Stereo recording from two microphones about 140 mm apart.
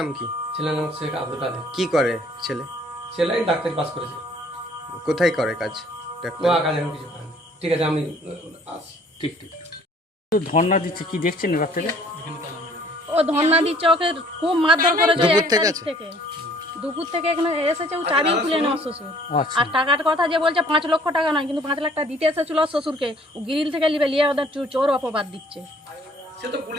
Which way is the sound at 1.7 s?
Centre (ahead or behind).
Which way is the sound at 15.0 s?
35° right (ahead or behind).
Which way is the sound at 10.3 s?
75° left (ahead or behind).